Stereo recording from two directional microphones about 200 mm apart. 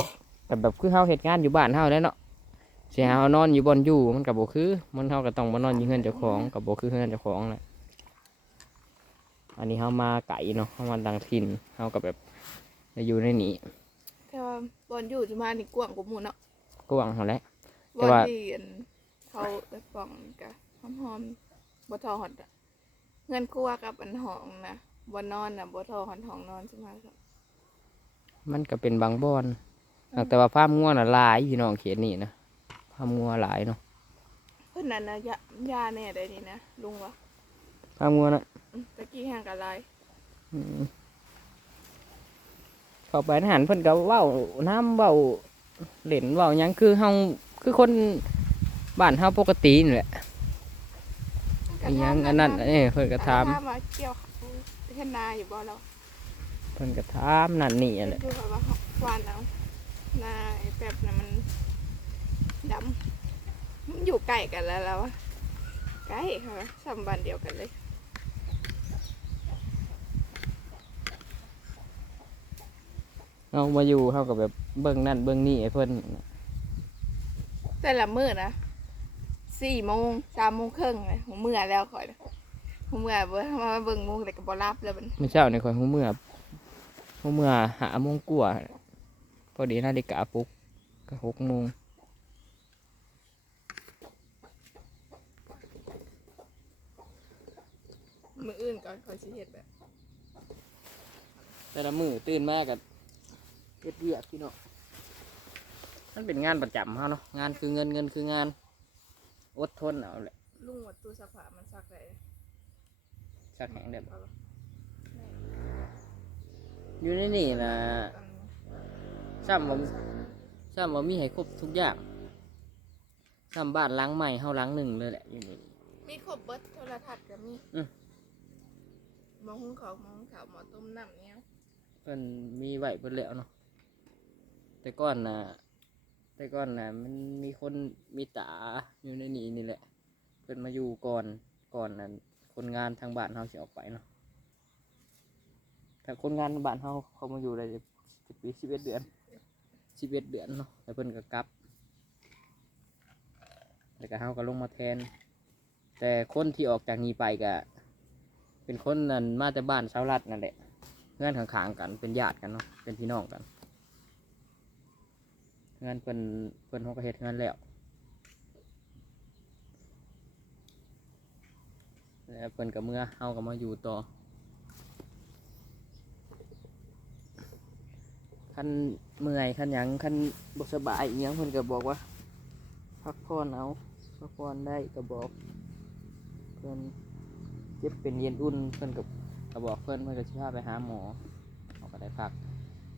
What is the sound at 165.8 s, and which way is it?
Speech, 15° right (ahead or behind).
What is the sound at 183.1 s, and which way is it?
Speech, 10° right (ahead or behind).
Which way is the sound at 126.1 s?
Centre (ahead or behind).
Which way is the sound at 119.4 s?
15° right (ahead or behind).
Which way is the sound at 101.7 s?
25° right (ahead or behind).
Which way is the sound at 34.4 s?
5° right (ahead or behind).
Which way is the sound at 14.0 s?
10° right (ahead or behind).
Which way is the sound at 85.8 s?
5° right (ahead or behind).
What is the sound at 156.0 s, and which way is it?
Speech, 20° right (ahead or behind).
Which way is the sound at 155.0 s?
5° left (ahead or behind).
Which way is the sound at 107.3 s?
20° right (ahead or behind).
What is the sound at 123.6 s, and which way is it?
Speech, 20° right (ahead or behind).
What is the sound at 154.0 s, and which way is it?
Speech, 20° right (ahead or behind).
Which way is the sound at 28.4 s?
5° left (ahead or behind).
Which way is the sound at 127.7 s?
15° right (ahead or behind).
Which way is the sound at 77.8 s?
5° right (ahead or behind).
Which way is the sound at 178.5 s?
15° right (ahead or behind).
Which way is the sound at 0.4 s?
15° right (ahead or behind).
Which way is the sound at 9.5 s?
15° right (ahead or behind).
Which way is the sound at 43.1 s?
20° right (ahead or behind).